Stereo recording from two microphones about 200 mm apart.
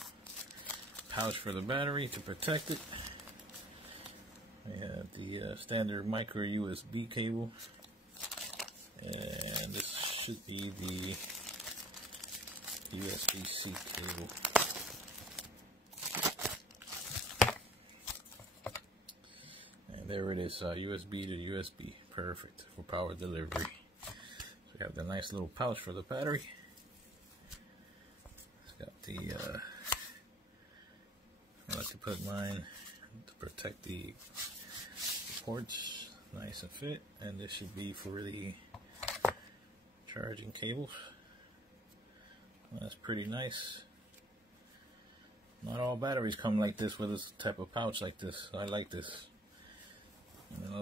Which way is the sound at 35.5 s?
20° right (ahead or behind).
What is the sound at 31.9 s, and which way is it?
Speech, 25° right (ahead or behind).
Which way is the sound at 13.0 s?
5° right (ahead or behind).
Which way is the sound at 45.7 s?
20° right (ahead or behind).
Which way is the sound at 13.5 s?
25° right (ahead or behind).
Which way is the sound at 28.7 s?
20° right (ahead or behind).